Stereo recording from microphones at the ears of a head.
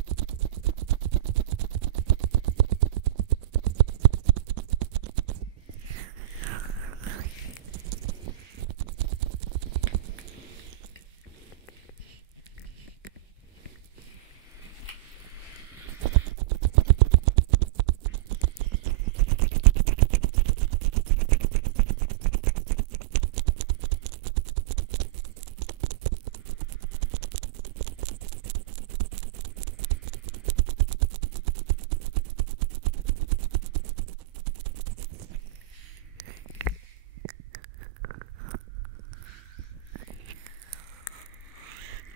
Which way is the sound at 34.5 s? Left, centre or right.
Right.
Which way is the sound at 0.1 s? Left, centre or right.
Right.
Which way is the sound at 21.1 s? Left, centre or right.
Right.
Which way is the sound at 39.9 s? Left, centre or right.
Right.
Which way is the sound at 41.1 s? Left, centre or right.
Right.